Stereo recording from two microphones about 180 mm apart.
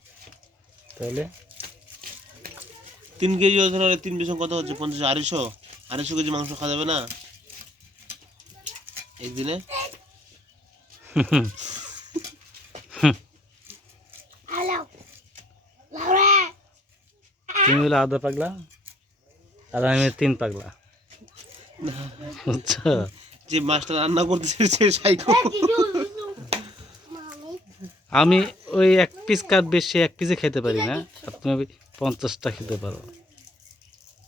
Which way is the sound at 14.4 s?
50° right (ahead or behind).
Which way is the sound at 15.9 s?
45° right (ahead or behind).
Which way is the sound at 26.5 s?
35° right (ahead or behind).